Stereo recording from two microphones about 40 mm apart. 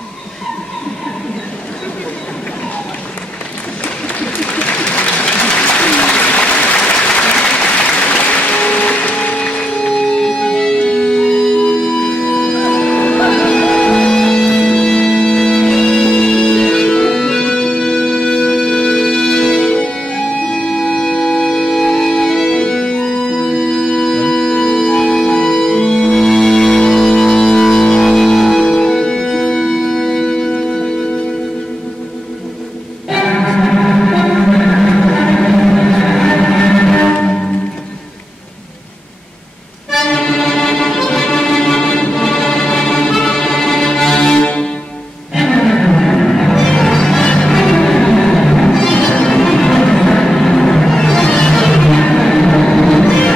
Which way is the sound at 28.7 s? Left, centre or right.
Centre.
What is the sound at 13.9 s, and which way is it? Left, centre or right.
Music, centre.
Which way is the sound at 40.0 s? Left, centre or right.
Centre.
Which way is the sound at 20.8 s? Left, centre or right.
Centre.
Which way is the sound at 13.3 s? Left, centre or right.
Left.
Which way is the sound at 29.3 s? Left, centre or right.
Centre.